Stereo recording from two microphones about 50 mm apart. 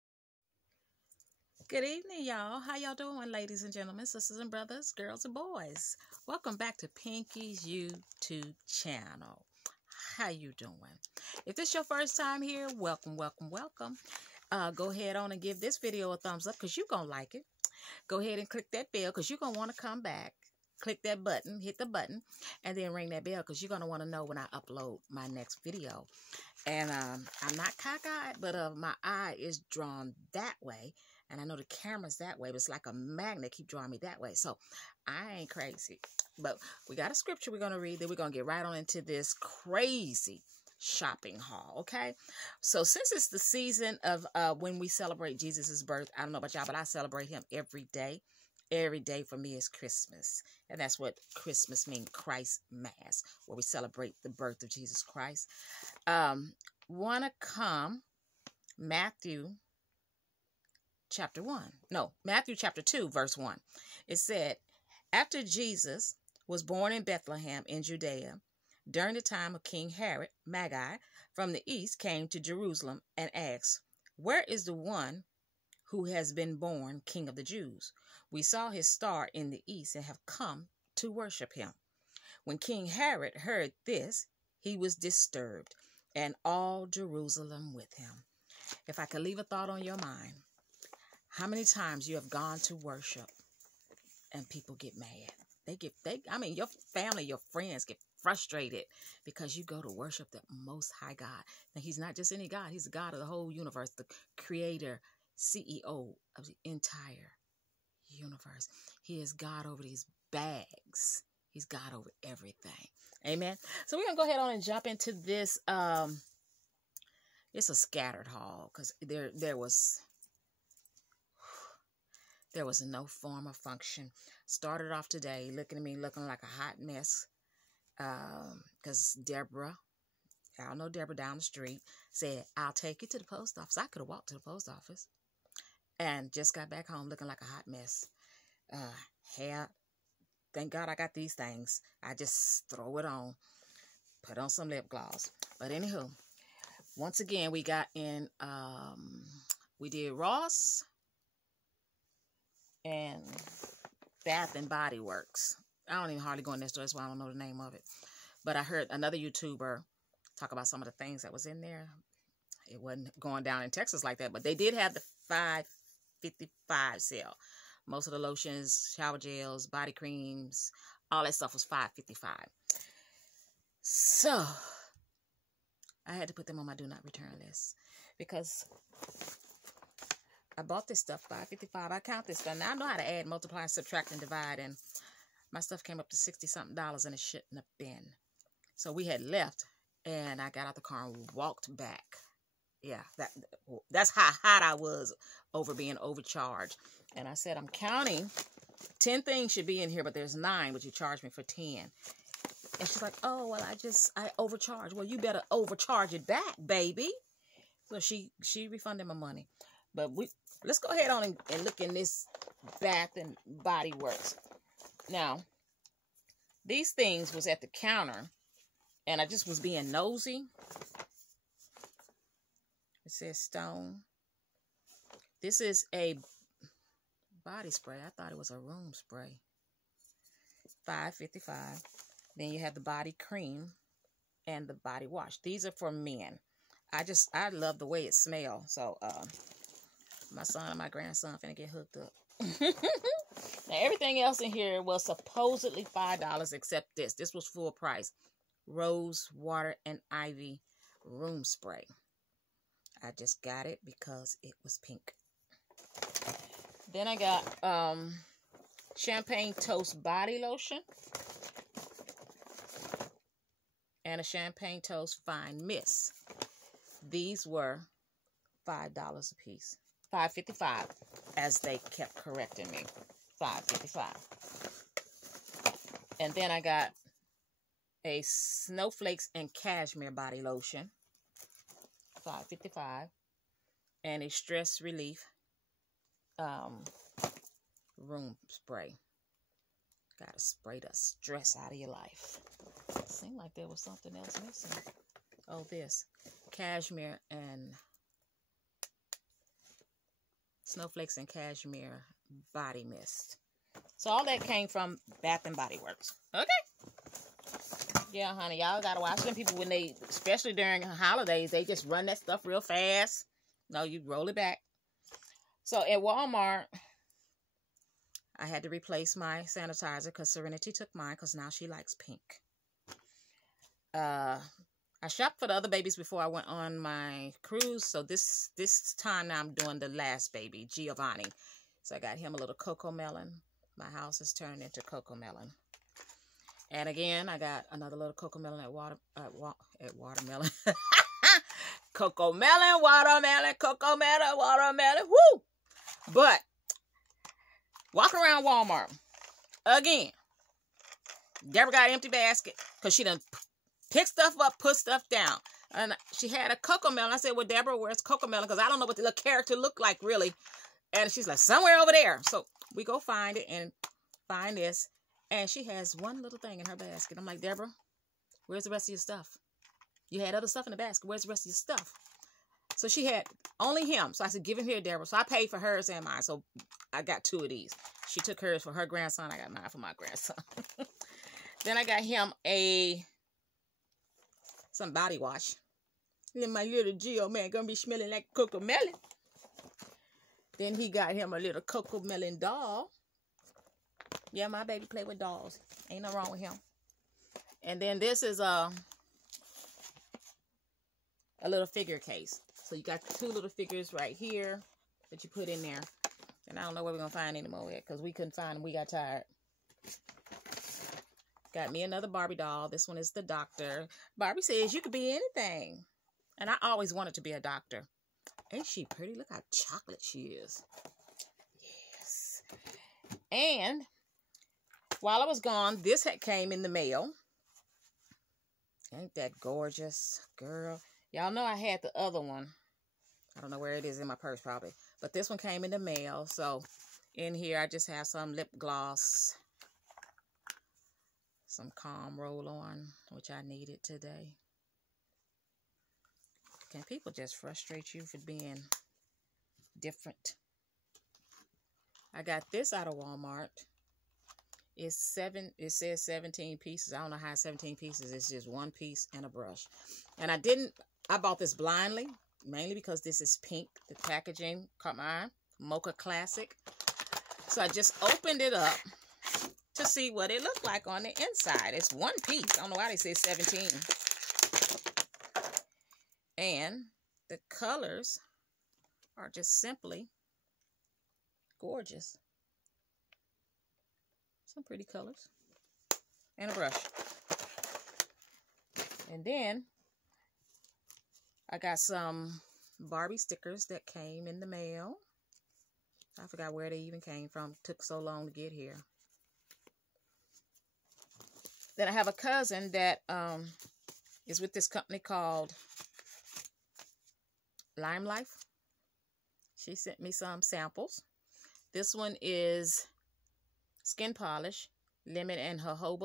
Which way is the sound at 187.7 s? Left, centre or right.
Centre.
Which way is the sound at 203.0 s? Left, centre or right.
Right.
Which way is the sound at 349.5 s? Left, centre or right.
Centre.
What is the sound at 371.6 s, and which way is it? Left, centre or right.
Speech, right.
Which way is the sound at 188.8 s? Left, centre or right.
Centre.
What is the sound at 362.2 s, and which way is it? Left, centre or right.
Speech, centre.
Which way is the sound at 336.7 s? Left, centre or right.
Centre.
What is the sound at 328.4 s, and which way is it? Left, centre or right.
Speech, centre.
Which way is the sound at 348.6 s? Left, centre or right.
Centre.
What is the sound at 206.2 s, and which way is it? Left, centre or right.
Speech, right.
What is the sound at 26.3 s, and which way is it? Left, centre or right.
Speech, centre.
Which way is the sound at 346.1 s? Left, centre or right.
Right.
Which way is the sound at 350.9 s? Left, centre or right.
Centre.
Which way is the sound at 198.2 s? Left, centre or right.
Left.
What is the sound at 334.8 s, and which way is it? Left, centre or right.
Speech, centre.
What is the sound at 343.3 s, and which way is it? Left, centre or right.
Speech, centre.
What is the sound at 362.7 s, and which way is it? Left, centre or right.
Speech, right.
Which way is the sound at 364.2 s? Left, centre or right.
Right.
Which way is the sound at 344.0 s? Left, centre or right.
Centre.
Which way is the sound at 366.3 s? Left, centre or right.
Right.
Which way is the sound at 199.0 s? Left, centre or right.
Right.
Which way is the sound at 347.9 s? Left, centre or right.
Right.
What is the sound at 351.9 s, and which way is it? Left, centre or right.
Speech, centre.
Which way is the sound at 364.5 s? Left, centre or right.
Right.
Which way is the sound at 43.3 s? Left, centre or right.
Right.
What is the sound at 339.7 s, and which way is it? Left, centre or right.
Speech, right.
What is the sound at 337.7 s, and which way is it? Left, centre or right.
Speech, right.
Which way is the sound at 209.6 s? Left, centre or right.
Centre.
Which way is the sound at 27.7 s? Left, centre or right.
Centre.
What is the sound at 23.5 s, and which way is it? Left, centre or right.
Speech, centre.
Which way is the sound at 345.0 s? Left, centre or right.
Right.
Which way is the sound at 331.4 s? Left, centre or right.
Right.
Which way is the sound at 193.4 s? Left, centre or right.
Right.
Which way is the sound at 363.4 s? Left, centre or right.
Right.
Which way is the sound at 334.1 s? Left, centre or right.
Right.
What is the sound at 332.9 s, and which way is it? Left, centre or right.
Speech, right.